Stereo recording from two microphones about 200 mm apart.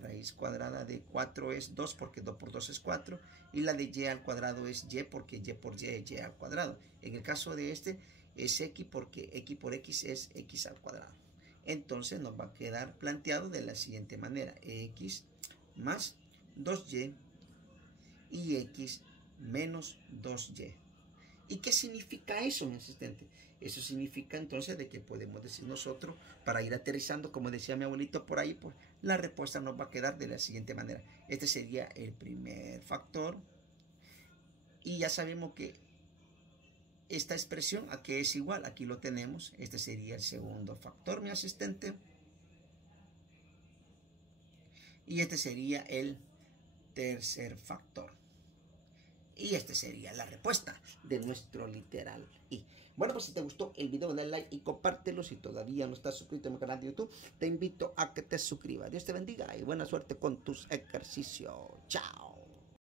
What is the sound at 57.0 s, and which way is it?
Speech, 40° right (ahead or behind).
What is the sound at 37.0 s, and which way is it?
Speech, 60° right (ahead or behind).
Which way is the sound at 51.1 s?
45° right (ahead or behind).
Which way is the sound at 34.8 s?
60° right (ahead or behind).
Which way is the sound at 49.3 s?
55° right (ahead or behind).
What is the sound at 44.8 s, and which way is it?
Speech, 55° right (ahead or behind).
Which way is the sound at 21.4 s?
60° right (ahead or behind).